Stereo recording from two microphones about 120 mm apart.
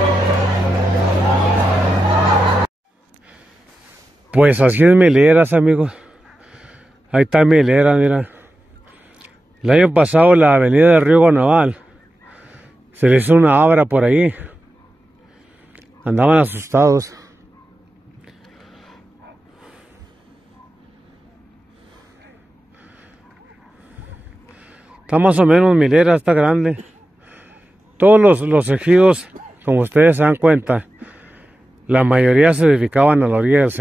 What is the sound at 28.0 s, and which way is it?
Speech, 15° right (ahead or behind).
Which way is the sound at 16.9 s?
25° right (ahead or behind).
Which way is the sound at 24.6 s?
10° right (ahead or behind).